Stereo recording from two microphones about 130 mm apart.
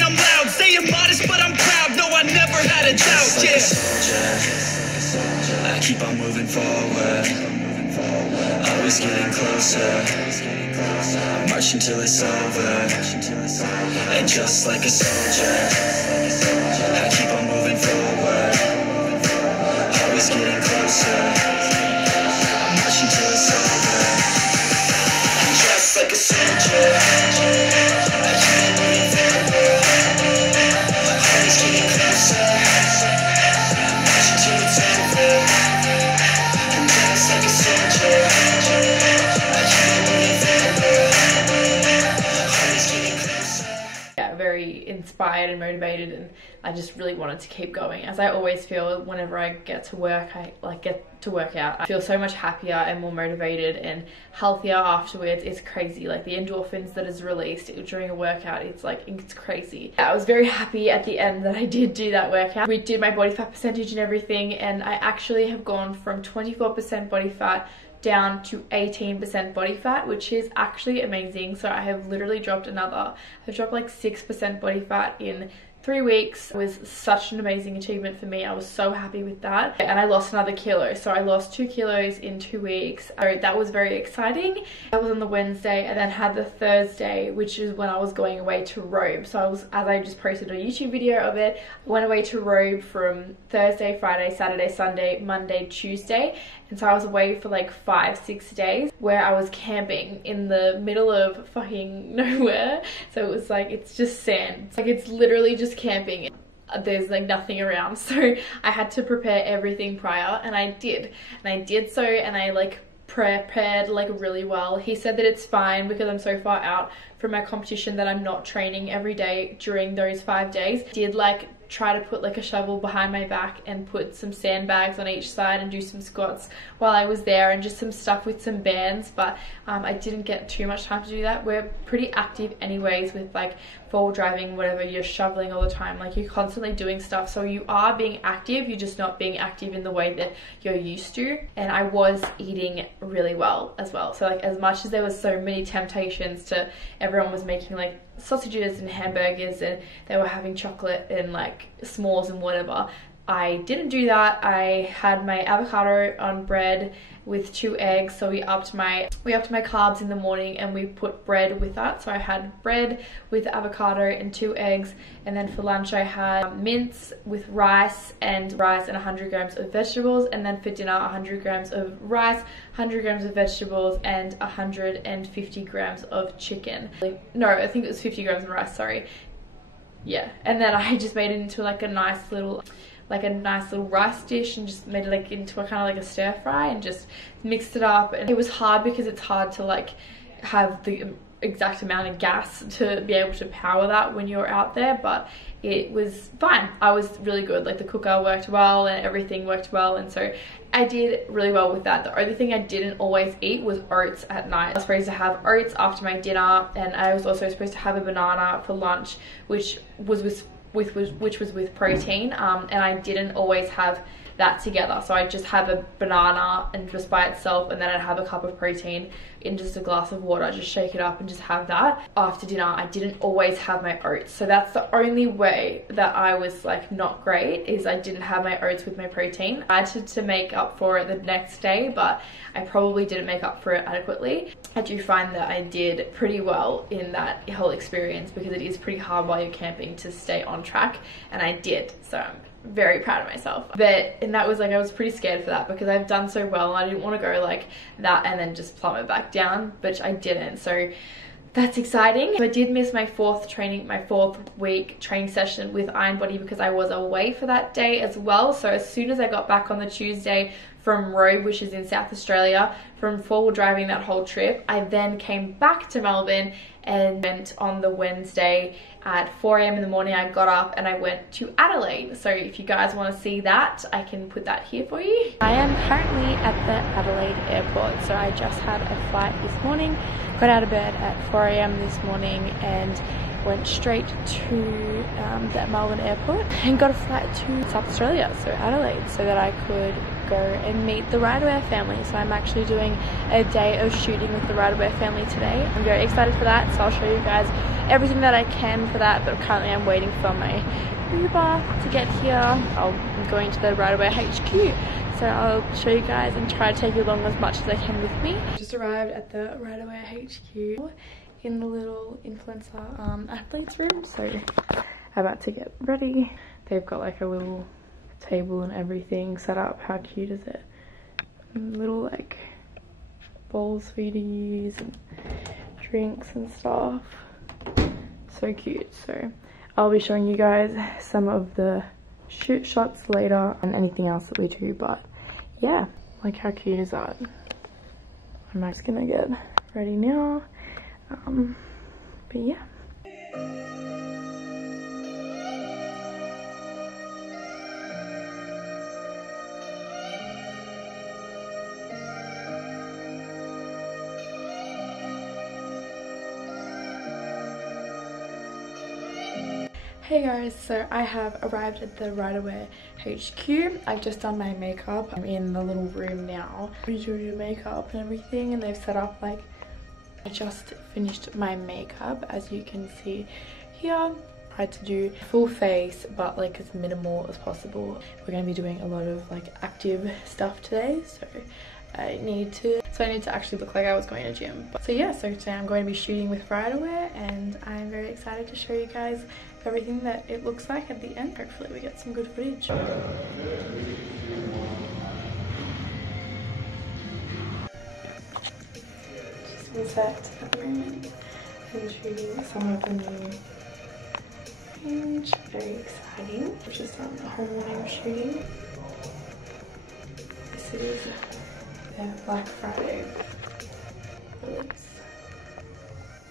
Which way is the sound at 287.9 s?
15° right (ahead or behind).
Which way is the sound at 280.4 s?
15° right (ahead or behind).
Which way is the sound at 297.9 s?
15° right (ahead or behind).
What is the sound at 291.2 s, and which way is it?
A woman's voice, 15° right (ahead or behind).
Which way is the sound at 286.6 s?
15° right (ahead or behind).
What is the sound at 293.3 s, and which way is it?
A woman's voice, 15° right (ahead or behind).